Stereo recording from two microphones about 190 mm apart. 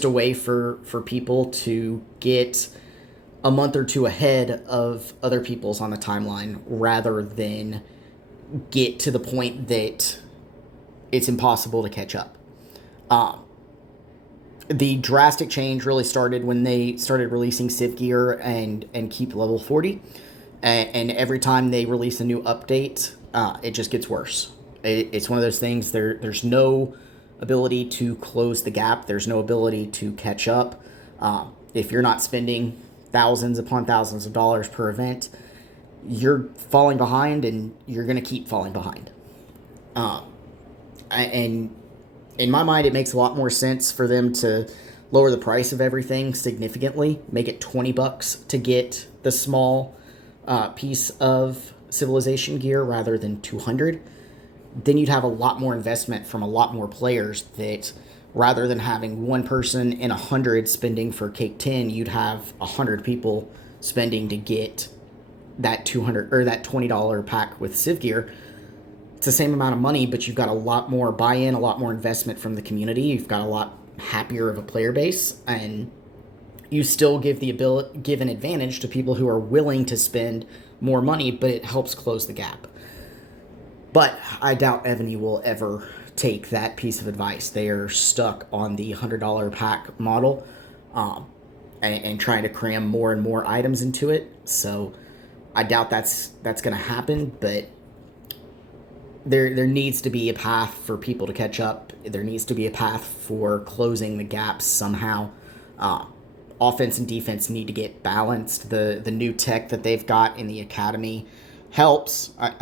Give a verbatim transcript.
a way for, for people to get a month or two ahead of other people's on the timeline rather than get to the point that it's impossible to catch up. Um, the drastic change really started when they started releasing Civ Gear and, and Keep Level forty. And, and every time they release a new update, uh, it just gets worse. It, it's one of those things, there. there's no ability to close the gap. There's no ability to catch up. Uh, if you're not spending thousands upon thousands of dollars per event, you're falling behind, and you're going to keep falling behind. Um, and in my mind, it makes a lot more sense for them to lower the price of everything significantly, make it twenty bucks to get the small uh, piece of Civilization gear rather than two hundred. Then you'd have a lot more investment from a lot more players that rather than having one person in a hundred spending for Cake ten, you'd have a hundred people spending to get that two hundred or that twenty dollars pack with Civ Gear. It's the same amount of money, but you've got a lot more buy-in, a lot more investment from the community. You've got a lot happier of a player base, and you still give the ability, give an advantage to people who are willing to spend more money, but it helps close the gap. But I doubt Evony will ever take that piece of advice. They are stuck on the one hundred dollars pack model um, and, and trying to cram more and more items into it. So I doubt that's that's going to happen, but there there needs to be a path for people to catch up. There needs to be a path for closing the gaps somehow. Uh, offense and defense need to get balanced. The, the new tech that they've got in the academy helps. I,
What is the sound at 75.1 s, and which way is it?
Speech, 25° left (ahead or behind).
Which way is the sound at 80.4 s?
Centre (ahead or behind).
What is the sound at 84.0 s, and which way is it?
Speech, 15° right (ahead or behind).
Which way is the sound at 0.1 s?
10° right (ahead or behind).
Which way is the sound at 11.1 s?
5° right (ahead or behind).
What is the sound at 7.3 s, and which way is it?
Speech, 5° right (ahead or behind).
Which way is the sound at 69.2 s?
10° right (ahead or behind).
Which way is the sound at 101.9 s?
10° right (ahead or behind).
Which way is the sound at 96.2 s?
10° right (ahead or behind).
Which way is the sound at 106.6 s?
10° right (ahead or behind).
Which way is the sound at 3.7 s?
10° right (ahead or behind).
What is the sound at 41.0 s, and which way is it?
Speech, 15° right (ahead or behind).